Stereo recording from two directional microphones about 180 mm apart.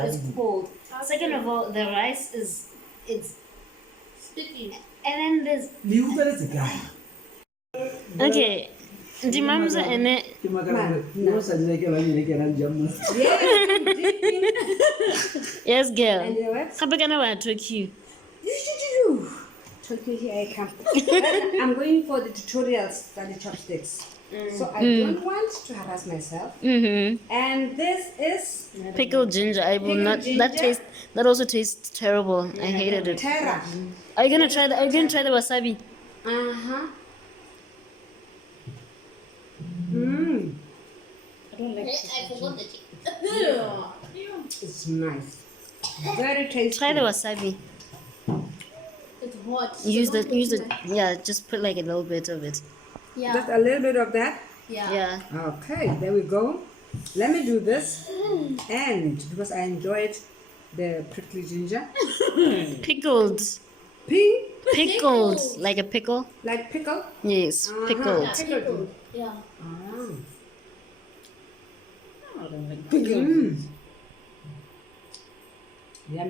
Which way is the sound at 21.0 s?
30° left (ahead or behind).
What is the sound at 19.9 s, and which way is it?
A woman's voice, 15° left (ahead or behind).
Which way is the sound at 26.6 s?
10° left (ahead or behind).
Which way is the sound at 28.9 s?
15° left (ahead or behind).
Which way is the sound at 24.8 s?
10° left (ahead or behind).